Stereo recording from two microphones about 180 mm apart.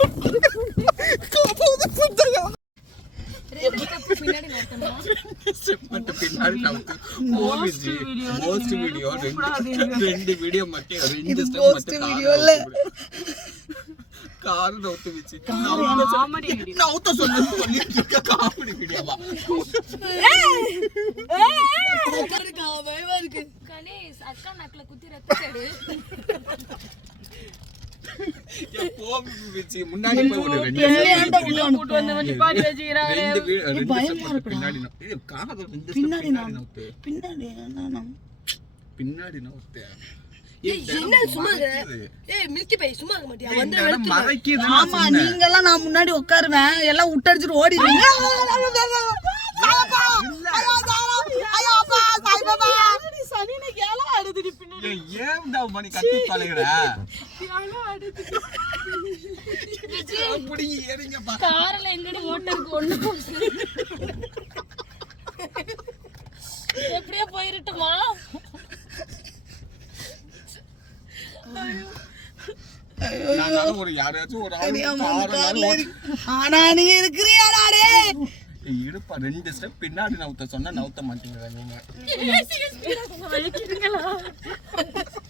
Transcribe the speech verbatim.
ரெண்டு வீடியோ மட்டும் ரெண்டு ஸ்டெப் மட்டும் வீடியோல கார் நவுத்து வெச்சு காமெடி வீடியோ நவுத்த சொல்ல சொல்லிட்டு காமெடி வீடியோவா ஏய் கரக்கா பயமா இருக்கு கணேஷ் அக்கா நக்கல குத்தி ரத்தடு ஏ போகு வெச்சு முன்னாடி போய் ஒரு ரெண்டு வீடியோ போட்டு வந்து வந்து பாடி வெச்சிரானே ரெண்டு பயமா இருக்கு பின்னாடி இது கார் ரெண்டு பின்னாடி நவுத்து பின்னாடி நான் பின்னாடி நவுத்து ஏய் என்ன சும்மாங்க ஏய் மில்கி பை சும்மா இருக்க மாட்டியா வந்து மறைக்குது ஆமா நீங்க எல்லாம் நான் முன்னாடி உட்காருவேன் எல்லாம் உட்டடிச்சிட்டு ஓடிடுவீங்க ஐயோ அப்பா சாய் பாபா நீ சனினே கேளா ஆடுதுடி பின்னாடி ஏன் டா மணி கட்டி பழகுற கேளா ஆடுது அப்படி ஏறிங்கப்பா கார்ல எங்கடி ஓட்டருக்கு ஒண்ணு போச்சு எப்படியே போயிரட்டுமா நானும் ஒரு யாராச்சும் ஒரு ஆளு ஆனா நீ இருக்கறியாடா டேய் இடுப்பா ரெண்டு ஸ்டெப் பின்னாடி நவுத்த சொன்னா நவுத்த மாட்டீங்க நீங்க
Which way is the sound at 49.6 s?
10° left (ahead or behind).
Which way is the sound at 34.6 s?
20° left (ahead or behind).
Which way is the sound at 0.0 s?
35° left (ahead or behind).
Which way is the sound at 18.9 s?
30° left (ahead or behind).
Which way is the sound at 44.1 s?
25° left (ahead or behind).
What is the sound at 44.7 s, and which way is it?
Speech, centre (ahead or behind).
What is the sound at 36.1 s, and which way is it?
A man's voice, centre (ahead or behind).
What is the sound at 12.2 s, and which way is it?
Speech, 5° right (ahead or behind).